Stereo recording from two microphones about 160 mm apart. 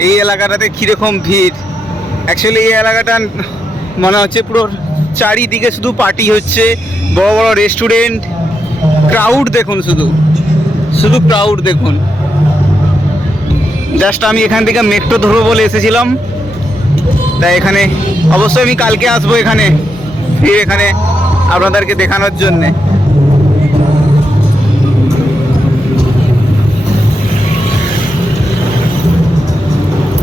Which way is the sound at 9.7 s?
30° left (ahead or behind).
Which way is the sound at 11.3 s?
30° left (ahead or behind).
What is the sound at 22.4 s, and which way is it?
A man's voice, 25° left (ahead or behind).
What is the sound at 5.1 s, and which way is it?
Speech, 10° left (ahead or behind).